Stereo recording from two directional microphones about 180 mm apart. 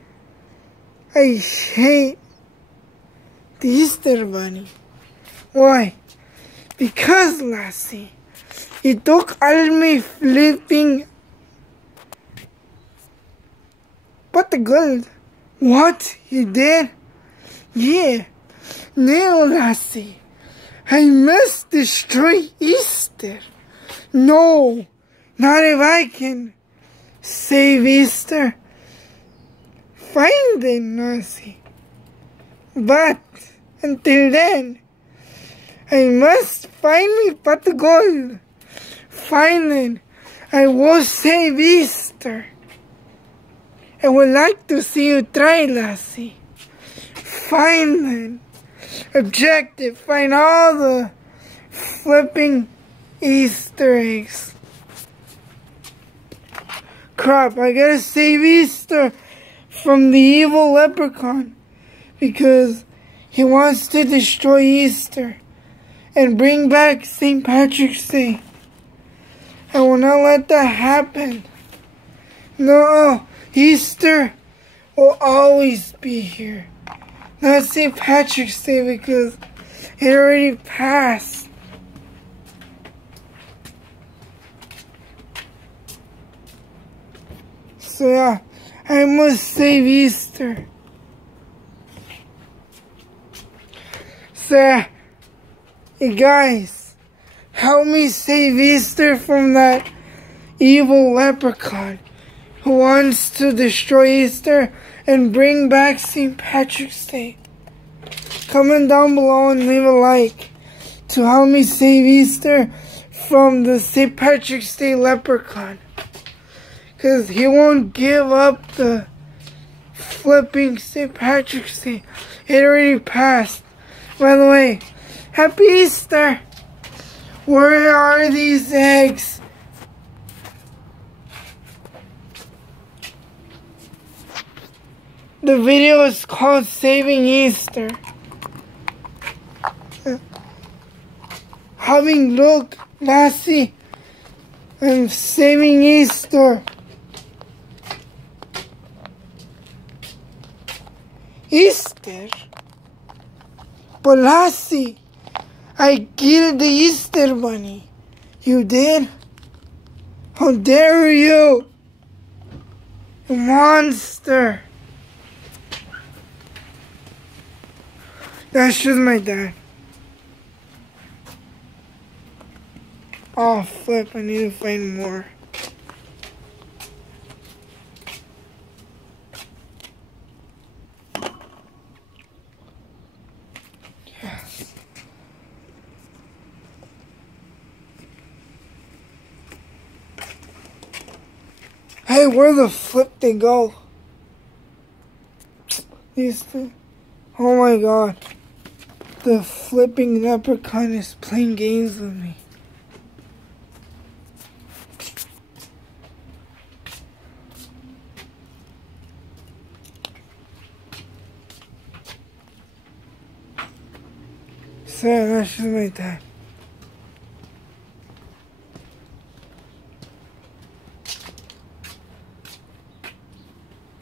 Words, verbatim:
I hate the Easter Bunny. Why? Because, Lassie, he took all my flipping... But the gold. What? He did? Yeah. Now, Lassie, I must destroy Easter. No, not if I can save Easter. Find them, Lassie. But until then, I must find me pot of gold. Find them. I will save Easter. I would like to see you try, Lassie. Find them. Objective, find all the flipping Easter eggs. Crap, I gotta save Easter from the evil leprechaun because he wants to destroy Easter and bring back Saint Patrick's Day. I will not let that happen. No, Easter will always be here. Not Saint Patrick's Day because it already passed. So yeah, I must save Easter. So yeah, hey guys, help me save Easter from that evil leprechaun who wants to destroy Easter and bring back Saint Patrick's Day. Comment down below and leave a like to help me save Easter from the Saint Patrick's Day leprechaun. Because he won't give up the flipping Saint Patrick's Day. It already passed. By the way, Happy Easter! Where are these eggs? The video is called Saving Easter. Uh, having look, Lassie, I'm saving Easter. Easter? But Lassie, I killed the Easter Bunny. You did? How dare you? You monster. That's just my dad. Oh, flip, I need to find more. Yes. Hey, where the flip they go? These two. Oh my god. The flipping leprechaun is playing games with me. Sorry, that's just my dad.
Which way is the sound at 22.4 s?
25° left (ahead or behind).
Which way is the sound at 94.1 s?
10° right (ahead or behind).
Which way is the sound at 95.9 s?
10° right (ahead or behind).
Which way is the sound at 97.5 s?
30° right (ahead or behind).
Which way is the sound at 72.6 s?
20° right (ahead or behind).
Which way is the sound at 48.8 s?
5° left (ahead or behind).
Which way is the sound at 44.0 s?
10° left (ahead or behind).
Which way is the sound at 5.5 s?
10° left (ahead or behind).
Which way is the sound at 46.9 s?
10° left (ahead or behind).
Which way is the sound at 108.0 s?
15° left (ahead or behind).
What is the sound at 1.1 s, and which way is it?
Speech, 15° left (ahead or behind).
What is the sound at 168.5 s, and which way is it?
Speech, centre (ahead or behind).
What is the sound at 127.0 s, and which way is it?
Child singing, centre (ahead or behind).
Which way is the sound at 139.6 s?
15° left (ahead or behind).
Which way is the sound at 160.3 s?
15° left (ahead or behind).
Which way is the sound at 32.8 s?
15° left (ahead or behind).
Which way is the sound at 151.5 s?
15° left (ahead or behind).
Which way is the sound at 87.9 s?
15° right (ahead or behind).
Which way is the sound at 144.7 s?
20° left (ahead or behind).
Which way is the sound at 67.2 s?
10° right (ahead or behind).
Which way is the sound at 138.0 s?
50° left (ahead or behind).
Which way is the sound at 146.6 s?
30° right (ahead or behind).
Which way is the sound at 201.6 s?
5° left (ahead or behind).